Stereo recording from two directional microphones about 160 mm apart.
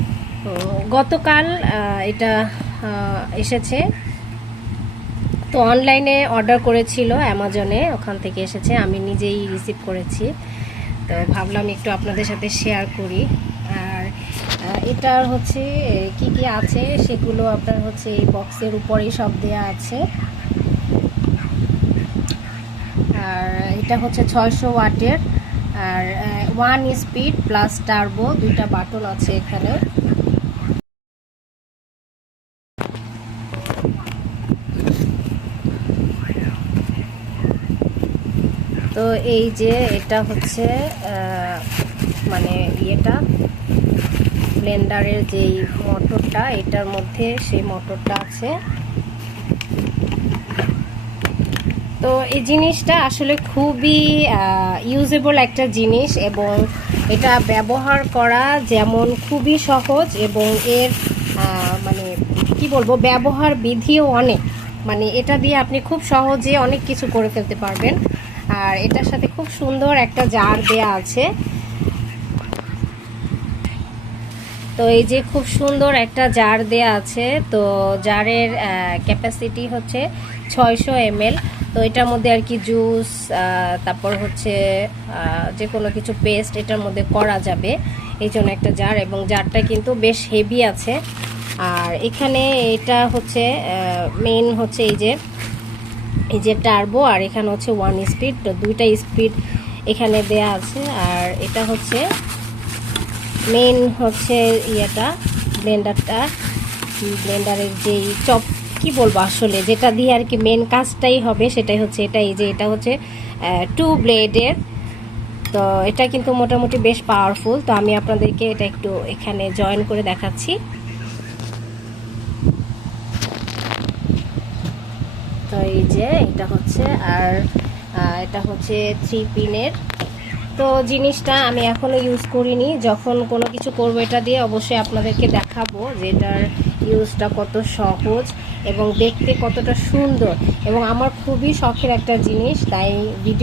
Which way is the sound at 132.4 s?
15° right (ahead or behind).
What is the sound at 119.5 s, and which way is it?
A woman's voice, centre (ahead or behind).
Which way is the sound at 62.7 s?
10° right (ahead or behind).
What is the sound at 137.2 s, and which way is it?
Speech, 10° right (ahead or behind).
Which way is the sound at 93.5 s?
5° left (ahead or behind).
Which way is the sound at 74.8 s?
5° left (ahead or behind).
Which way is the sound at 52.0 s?
10° right (ahead or behind).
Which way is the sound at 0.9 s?
Centre (ahead or behind).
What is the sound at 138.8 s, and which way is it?
Speech, 10° right (ahead or behind).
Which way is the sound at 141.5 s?
15° right (ahead or behind).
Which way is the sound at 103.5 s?
15° left (ahead or behind).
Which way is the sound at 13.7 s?
5° right (ahead or behind).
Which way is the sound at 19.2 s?
20° right (ahead or behind).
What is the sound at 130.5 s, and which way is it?
A woman's voice, 10° right (ahead or behind).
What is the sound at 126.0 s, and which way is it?
Speech, 10° right (ahead or behind).